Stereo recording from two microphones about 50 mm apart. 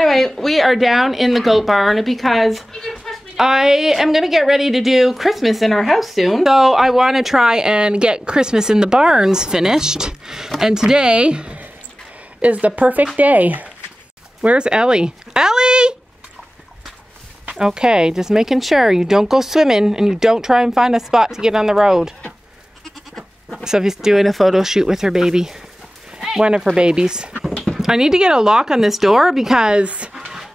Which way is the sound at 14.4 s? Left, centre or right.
Right.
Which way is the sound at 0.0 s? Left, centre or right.
Centre.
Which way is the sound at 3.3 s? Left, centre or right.
Centre.